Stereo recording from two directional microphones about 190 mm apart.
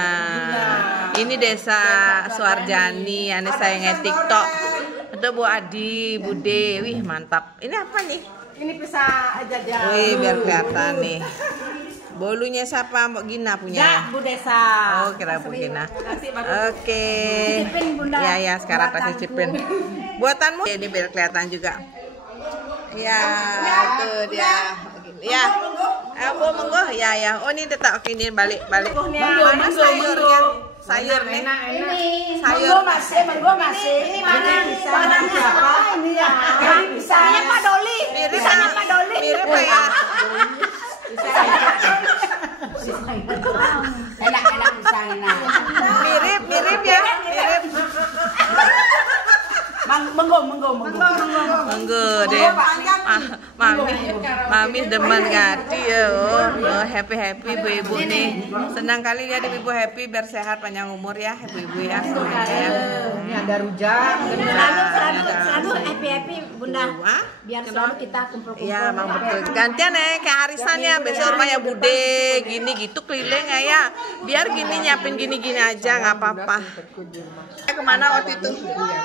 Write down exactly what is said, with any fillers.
Nah, ini desa Suarjani, ane saya nge TikTok. Ada Bu Adi, Bude, wih mantap. Ini apa nih? Ini bisa aja jauh. Wih biar kelihatan nih. Bolunya siapa? Mbak Gina punya? Ya, Bu Desa. Oh kira Bu Gina. Oke. Ya ya sekarang kasih cicipin. Buatanmu? Ini biar kelihatan juga. Ya itu dia. Ya. Abu monggo ya ya. Oh ini tetap oke ini balik balik. Mana sayurnya? Sayur nih. Ini sayur masih, monggo masih. Ini mana? Mana siapa? Ini ya. Bisanya Pak Doli. Bisanya Pak Doli. Mirip ya. Enak enak bisanya. Mirip mirip ya. Mirip. Monggo monggo monggo. Monggo deh. Mami, mami demen ngati ya. Oh, happy happy ibu-ibu nih. Senang kali lihat ibu happy biar sehat panjang umur ya ibu-ibu ya semuanya ya. Ini ada rujak. Selalu selalu selalu happy happy Bunda. Biar selalu kita kumpul-kumpul. Iya, Bang betul. Gantian ya kayak arisannya besok rumahnya Bude gini gitu keliling ya. Biar gini nyiapin gini-gini aja nggak apa-apa. Kemana waktu itu?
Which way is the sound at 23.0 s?
10° left (ahead or behind).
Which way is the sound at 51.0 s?
5° left (ahead or behind).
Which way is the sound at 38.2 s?
15° right (ahead or behind).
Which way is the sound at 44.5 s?
15° right (ahead or behind).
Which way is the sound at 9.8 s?
15° right (ahead or behind).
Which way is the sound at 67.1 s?
35° right (ahead or behind).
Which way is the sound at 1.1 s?
Centre (ahead or behind).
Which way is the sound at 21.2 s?
5° left (ahead or behind).